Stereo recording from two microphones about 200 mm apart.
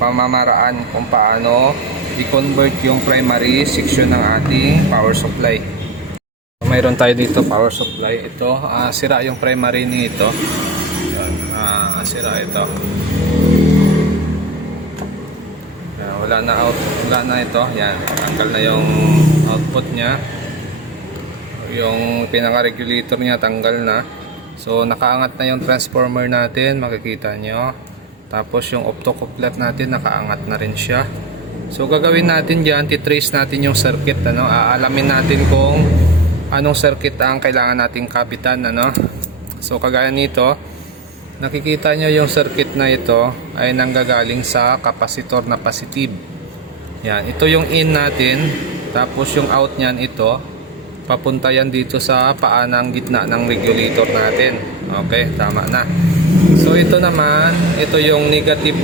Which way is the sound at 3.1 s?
55° right (ahead or behind).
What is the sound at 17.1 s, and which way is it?
Speech, 60° right (ahead or behind).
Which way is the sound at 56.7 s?
60° right (ahead or behind).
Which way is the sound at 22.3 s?
55° right (ahead or behind).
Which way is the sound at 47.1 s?
60° right (ahead or behind).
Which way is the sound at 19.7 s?
60° right (ahead or behind).